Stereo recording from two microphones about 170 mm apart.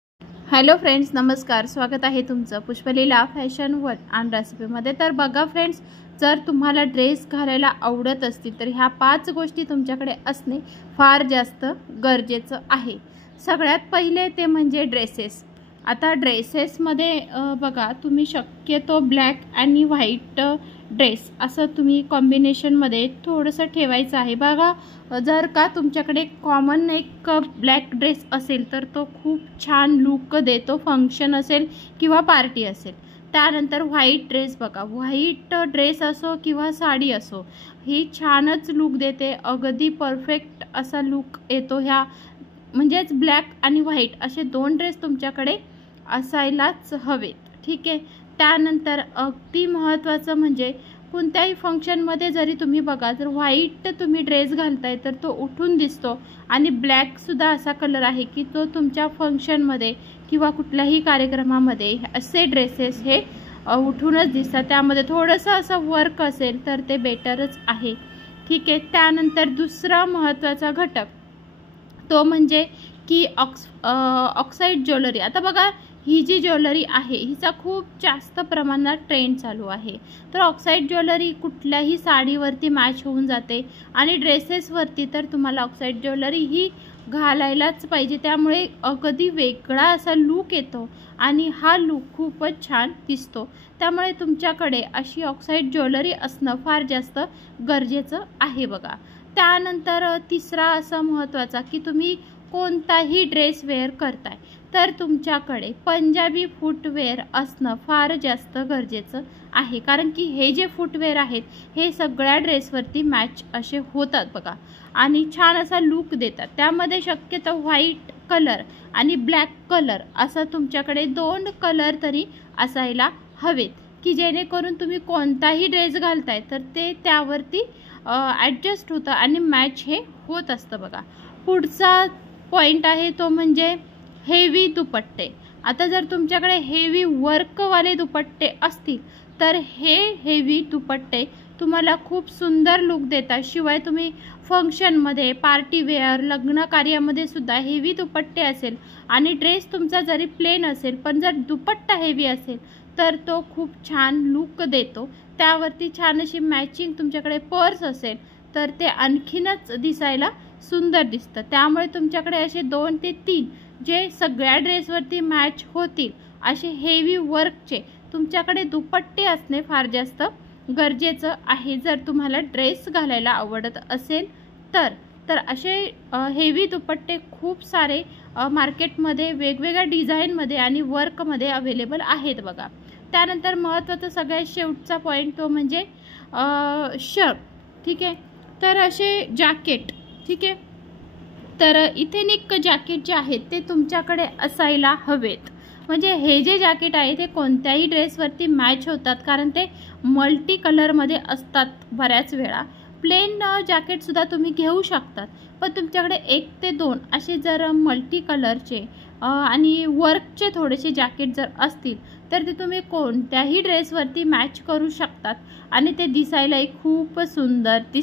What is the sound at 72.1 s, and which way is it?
A woman's voice, 20° left (ahead or behind).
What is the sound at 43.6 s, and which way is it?
A woman's voice, 20° left (ahead or behind).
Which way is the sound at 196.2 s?
20° left (ahead or behind).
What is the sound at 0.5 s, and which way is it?
A woman's voice, 25° left (ahead or behind).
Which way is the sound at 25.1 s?
25° left (ahead or behind).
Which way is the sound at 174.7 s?
15° left (ahead or behind).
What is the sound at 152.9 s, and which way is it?
A woman's voice, 15° left (ahead or behind).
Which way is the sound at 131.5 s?
15° left (ahead or behind).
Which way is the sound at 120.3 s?
15° left (ahead or behind).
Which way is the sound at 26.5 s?
15° left (ahead or behind).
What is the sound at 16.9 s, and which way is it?
A woman's voice, 40° left (ahead or behind).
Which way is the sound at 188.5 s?
45° left (ahead or behind).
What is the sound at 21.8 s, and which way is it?
A woman's voice, 40° left (ahead or behind).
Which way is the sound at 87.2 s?
20° left (ahead or behind).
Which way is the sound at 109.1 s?
20° left (ahead or behind).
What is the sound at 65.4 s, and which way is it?
A woman's voice, 15° left (ahead or behind).